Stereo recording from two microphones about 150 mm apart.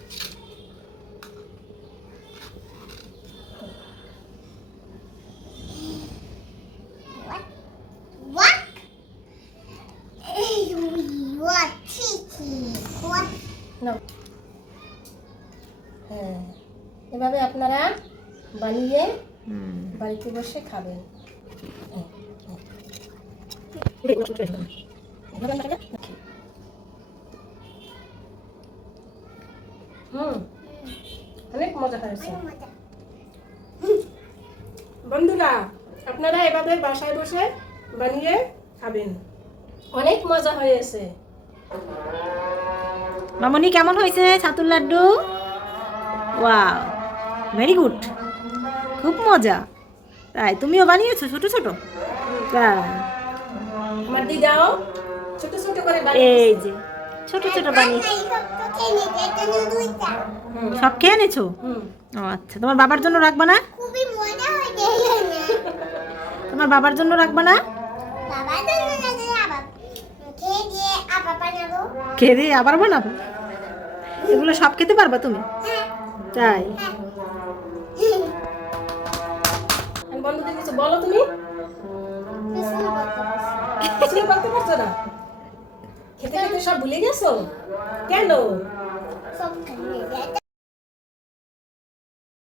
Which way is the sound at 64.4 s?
Centre (ahead or behind).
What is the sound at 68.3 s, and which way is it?
Children playing, centre (ahead or behind).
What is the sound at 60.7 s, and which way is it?
Speech, 10° left (ahead or behind).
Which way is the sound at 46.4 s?
10° left (ahead or behind).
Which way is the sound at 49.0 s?
10° left (ahead or behind).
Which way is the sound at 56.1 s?
10° left (ahead or behind).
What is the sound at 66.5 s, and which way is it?
Speech, 15° left (ahead or behind).